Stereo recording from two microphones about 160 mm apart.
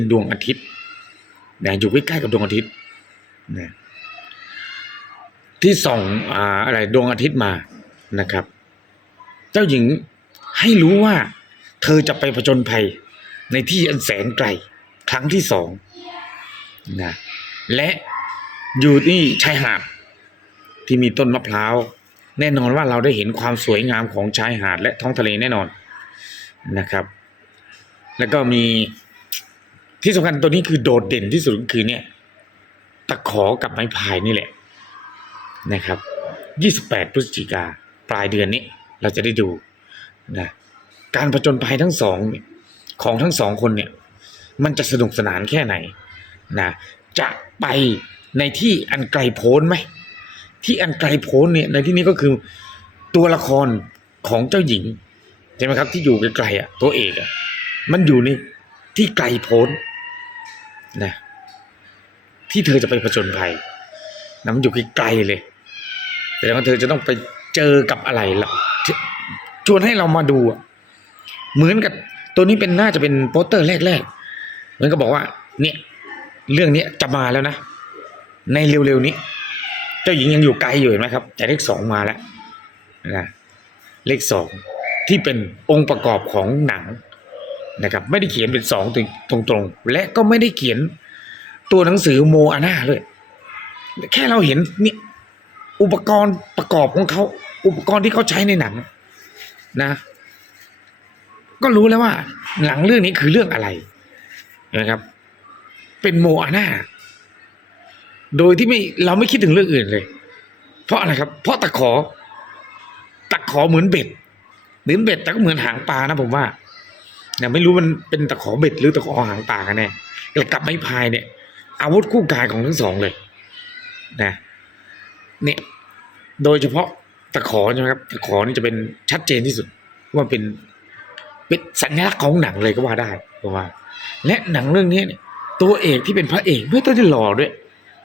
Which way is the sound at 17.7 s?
5° right (ahead or behind).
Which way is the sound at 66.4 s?
5° right (ahead or behind).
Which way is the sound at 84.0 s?
Centre (ahead or behind).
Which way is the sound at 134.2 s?
Centre (ahead or behind).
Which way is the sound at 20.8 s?
5° right (ahead or behind).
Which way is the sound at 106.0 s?
5° right (ahead or behind).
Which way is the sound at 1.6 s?
Centre (ahead or behind).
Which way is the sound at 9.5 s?
Centre (ahead or behind).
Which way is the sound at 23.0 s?
5° right (ahead or behind).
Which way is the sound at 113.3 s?
Centre (ahead or behind).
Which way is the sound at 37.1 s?
5° right (ahead or behind).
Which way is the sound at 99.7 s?
5° right (ahead or behind).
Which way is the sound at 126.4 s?
Centre (ahead or behind).